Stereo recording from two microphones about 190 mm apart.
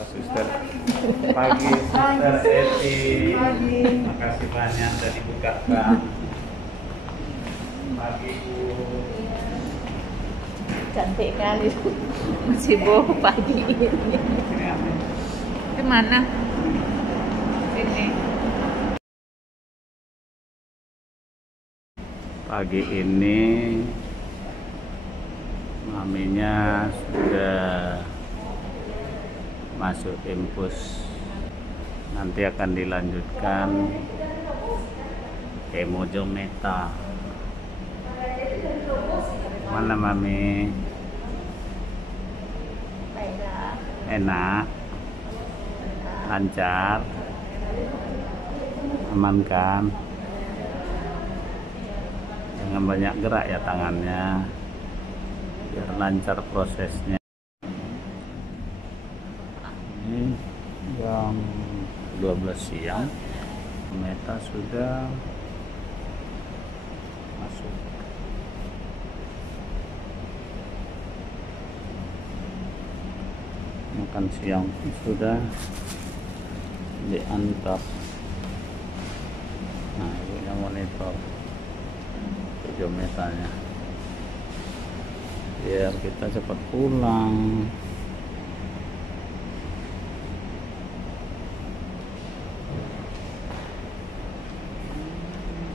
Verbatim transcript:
Suster pagi, Suster Eti. Pagi. Makasih banyak sudah dibukakan. Pagi Bu. Cantik kali masih boh pagi ini. Di mana? Sini. Pagi ini maminya sudah masuk infus, nanti akan dilanjutkan hemojometa. Mana mami? Enak, lancar, aman kan? Jangan banyak gerak ya tangannya, biar lancar prosesnya. Ini jam dua belas siang, Meta sudah masuk. Makan siang sudah diantar. Nah, ibunya monitor hemojometa-nya biar kita cepat pulang.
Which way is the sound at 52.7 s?
10° right (ahead or behind).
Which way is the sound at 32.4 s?
Centre (ahead or behind).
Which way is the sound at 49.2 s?
20° right (ahead or behind).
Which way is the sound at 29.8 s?
Centre (ahead or behind).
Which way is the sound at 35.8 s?
Centre (ahead or behind).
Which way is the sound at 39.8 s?
5° left (ahead or behind).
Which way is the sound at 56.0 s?
10° right (ahead or behind).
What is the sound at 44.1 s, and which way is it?
Speech, 5° right (ahead or behind).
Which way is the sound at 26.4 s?
Centre (ahead or behind).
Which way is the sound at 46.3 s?
5° right (ahead or behind).